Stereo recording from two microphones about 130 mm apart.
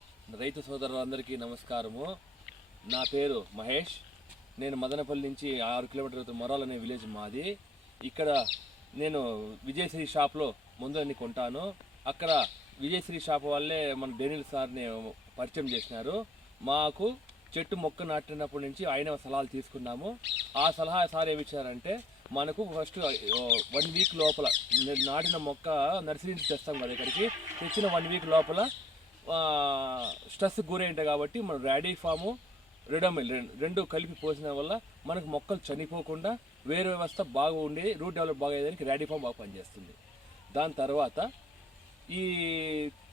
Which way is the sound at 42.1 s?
45° right (ahead or behind).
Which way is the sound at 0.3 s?
40° right (ahead or behind).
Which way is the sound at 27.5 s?
25° right (ahead or behind).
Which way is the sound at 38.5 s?
45° right (ahead or behind).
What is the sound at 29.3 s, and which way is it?
Speech, 45° right (ahead or behind).